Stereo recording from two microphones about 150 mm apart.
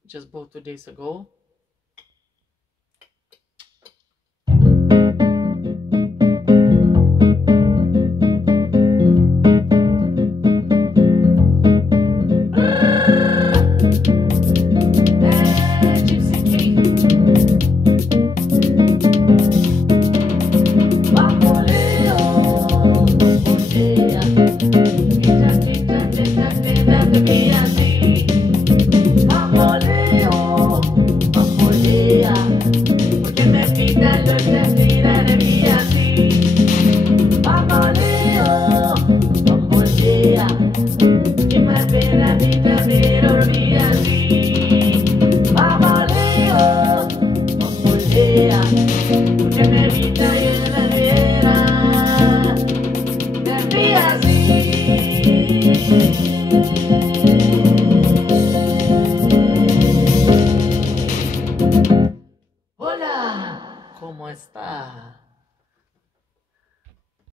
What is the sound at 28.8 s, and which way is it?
Music, 55° left (ahead or behind).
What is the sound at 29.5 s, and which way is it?
Music, 30° right (ahead or behind).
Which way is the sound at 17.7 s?
30° right (ahead or behind).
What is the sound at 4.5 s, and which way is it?
Music, 30° right (ahead or behind).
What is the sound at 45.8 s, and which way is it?
Music, 30° right (ahead or behind).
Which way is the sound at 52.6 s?
55° left (ahead or behind).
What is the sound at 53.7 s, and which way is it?
Music, 25° right (ahead or behind).